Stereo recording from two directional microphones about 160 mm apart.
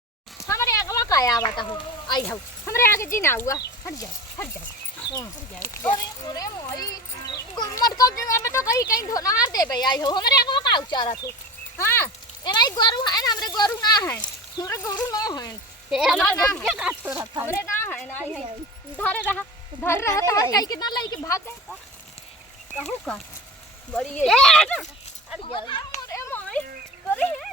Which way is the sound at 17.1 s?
20° right (ahead or behind).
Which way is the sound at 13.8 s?
25° left (ahead or behind).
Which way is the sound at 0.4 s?
20° left (ahead or behind).